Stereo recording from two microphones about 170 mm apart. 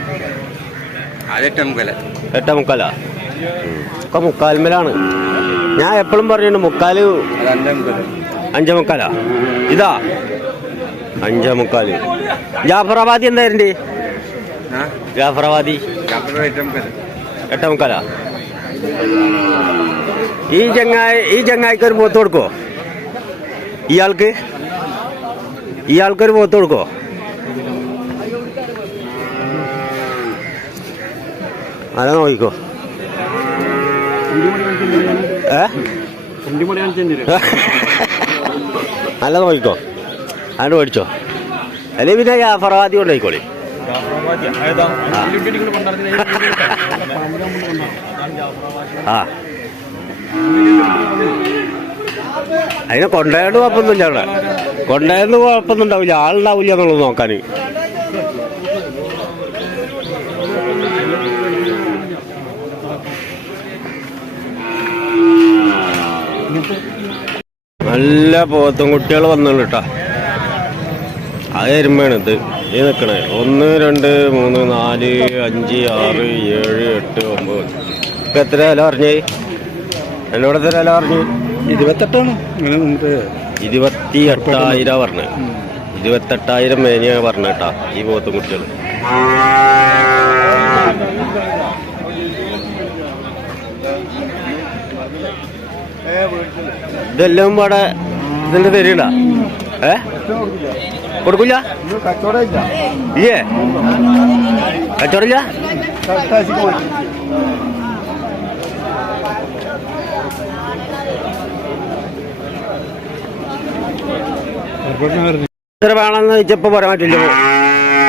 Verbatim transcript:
എട്ടേ മുക്കാലാ ഒക്കെ മുക്കാൽമേലാണ്. ഞാൻ എപ്പോഴും പറഞ്ഞു മുക്കാല് അഞ്ചേ മുക്കാലാ. ഇതാ അഞ്ചേ മുക്കാല്. ജാഫറാബാദി എന്തായിരുന്നു? ജാഫറാബാദി എട്ടേ മുക്കാലാ. ഈ ചങ്ങായി ഈ ചങ്ങായിക്ക് ഒരു പോത്ത് കൊടുക്കോ? ഇയാൾക്ക് ഇയാൾക്കൊരു പോത്ത് കൊടുക്കോ? അല്ല നോക്കിക്കോ. ഏ നല്ല നോക്കിക്കോ. അതിന് മേടിച്ചോ. അല്ലെ പിന്നെ ജാഫറാബാദി കൊണ്ടുപോയിക്കോളി. ആ അതിനെ കൊണ്ടുപോയത് കുഴപ്പമൊന്നുമില്ല. അവിടെ കൊണ്ടുപോയത് കുഴപ്പമൊന്നും ഉണ്ടാവില്ല. ആളുണ്ടാവില്ല എന്നുള്ളത് നോക്കാൻ. നല്ല പോത്തും കുട്ടികൾ വന്നുള്ളൂ കേട്ടോ. അത് എരുമ്പയാണ് ഇത് ഈ നിൽക്കണേ. ഒന്ന് രണ്ട് മൂന്ന് നാല് അഞ്ച് ആറ് ഏഴ് എട്ട് ഒമ്പത്. ഇപ്പം എത്ര വില പറഞ്ഞേ? എന്നോട് എത്ര വില പറഞ്ഞു? ഇരുപത്തെട്ടാണ്. ഇരുപത്തി എട്ടായിരം പറഞ്ഞു. ഇരുപത്തെട്ടായിരം മേനിയാണ് പറഞ്ഞ കേട്ടാ ഈ പോത്തും കുട്ടികൾ. ഇതെല്ലാം പാടെ ഇതിന്റെ തരില്ല. ഏ കൊടുക്കില്ല? ഇല്ലേ കച്ചവടമില്ല? എത്ര വേണമെന്ന് വെച്ചപ്പോ പറയാൻ പറ്റില്ല.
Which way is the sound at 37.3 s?
15° left (ahead or behind).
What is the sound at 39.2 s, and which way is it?
Speech, 20° left (ahead or behind).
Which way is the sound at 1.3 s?
30° left (ahead or behind).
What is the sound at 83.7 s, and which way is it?
Speech, 10° left (ahead or behind).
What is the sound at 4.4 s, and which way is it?
A man's voice, 10° left (ahead or behind).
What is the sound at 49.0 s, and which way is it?
Speech, 10° left (ahead or behind).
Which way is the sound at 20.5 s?
10° left (ahead or behind).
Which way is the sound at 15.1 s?
5° left (ahead or behind).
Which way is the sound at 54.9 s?
30° left (ahead or behind).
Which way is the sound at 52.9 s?
15° left (ahead or behind).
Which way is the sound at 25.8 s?
10° left (ahead or behind).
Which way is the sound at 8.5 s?
10° left (ahead or behind).